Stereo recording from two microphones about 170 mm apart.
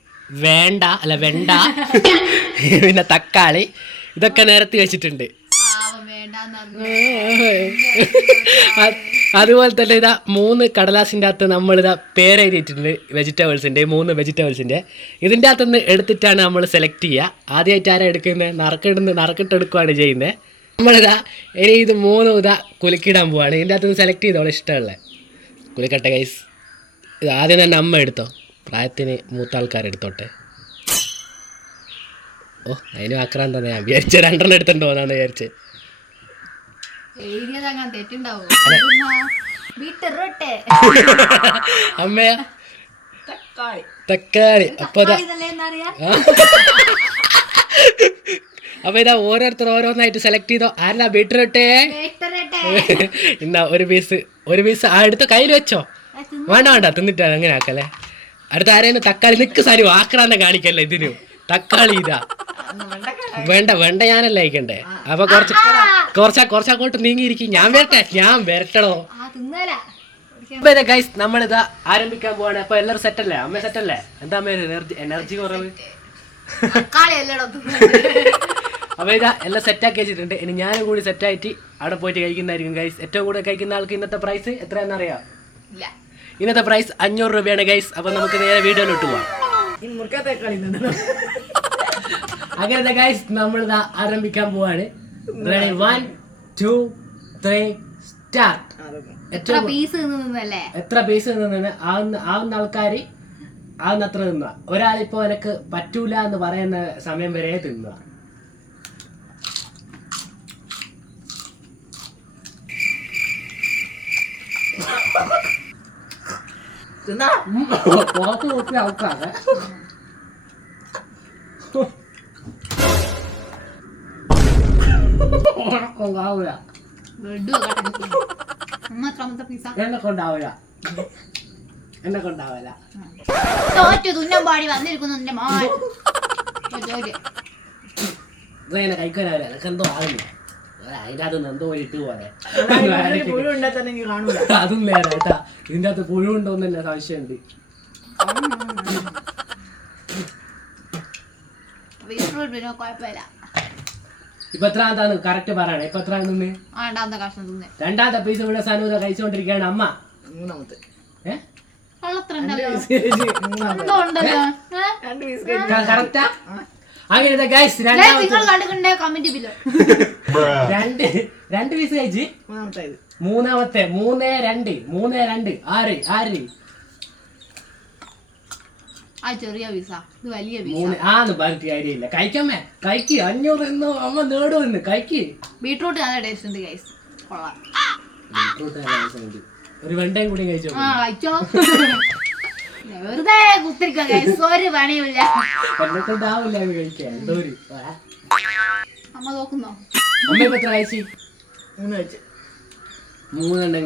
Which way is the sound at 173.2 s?
20° right (ahead or behind).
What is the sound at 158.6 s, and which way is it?
A woman's voice, 25° right (ahead or behind).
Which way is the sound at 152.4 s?
5° right (ahead or behind).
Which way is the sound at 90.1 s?
10° left (ahead or behind).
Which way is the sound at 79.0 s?
10° left (ahead or behind).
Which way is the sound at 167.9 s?
5° right (ahead or behind).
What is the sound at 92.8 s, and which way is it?
Speech, 20° right (ahead or behind).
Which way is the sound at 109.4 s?
25° right (ahead or behind).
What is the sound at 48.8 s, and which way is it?
Speech, 50° right (ahead or behind).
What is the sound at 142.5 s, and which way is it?
Speech, 20° right (ahead or behind).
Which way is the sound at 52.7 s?
50° right (ahead or behind).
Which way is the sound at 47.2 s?
60° right (ahead or behind).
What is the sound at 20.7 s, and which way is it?
Speech, 60° right (ahead or behind).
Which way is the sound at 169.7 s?
25° right (ahead or behind).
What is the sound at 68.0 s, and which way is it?
Speech, 55° right (ahead or behind).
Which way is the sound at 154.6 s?
20° right (ahead or behind).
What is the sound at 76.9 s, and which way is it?
Speech, 15° right (ahead or behind).